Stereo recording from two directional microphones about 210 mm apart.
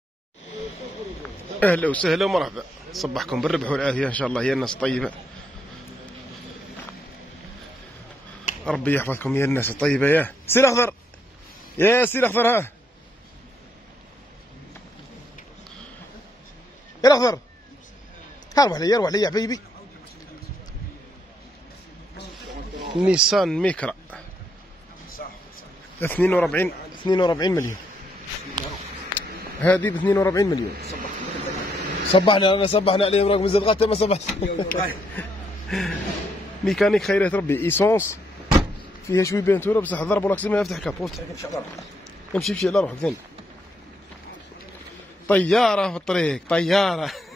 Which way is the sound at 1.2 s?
10° left (ahead or behind).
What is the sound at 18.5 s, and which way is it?
Speech, 15° left (ahead or behind).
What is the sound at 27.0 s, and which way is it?
Speech, 20° left (ahead or behind).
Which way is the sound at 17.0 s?
15° left (ahead or behind).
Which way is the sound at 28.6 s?
20° right (ahead or behind).